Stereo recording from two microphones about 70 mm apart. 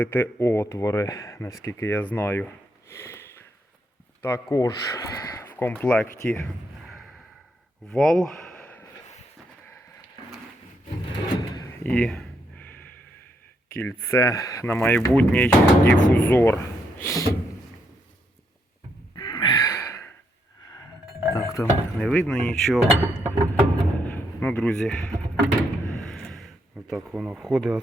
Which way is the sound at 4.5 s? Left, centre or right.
Left.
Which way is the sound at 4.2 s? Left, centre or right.
Left.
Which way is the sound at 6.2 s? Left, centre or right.
Left.